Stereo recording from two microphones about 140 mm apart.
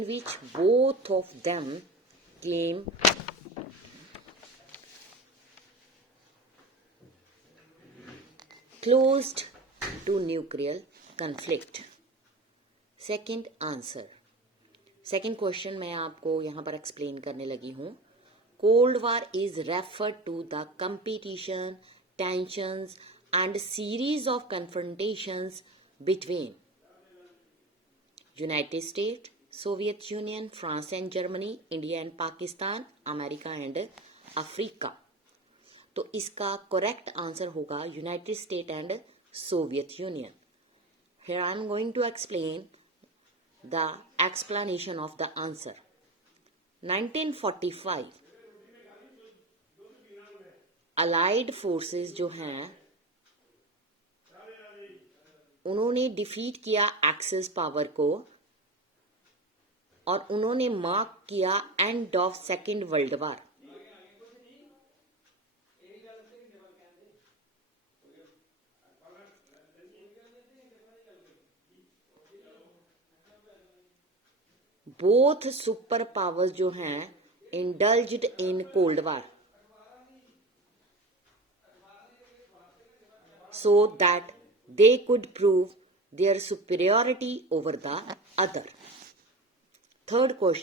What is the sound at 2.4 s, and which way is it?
Speech, 20° right (ahead or behind).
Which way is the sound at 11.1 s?
45° right (ahead or behind).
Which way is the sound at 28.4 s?
50° right (ahead or behind).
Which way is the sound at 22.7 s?
45° right (ahead or behind).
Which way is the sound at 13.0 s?
40° right (ahead or behind).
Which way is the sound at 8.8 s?
45° right (ahead or behind).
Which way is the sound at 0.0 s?
45° right (ahead or behind).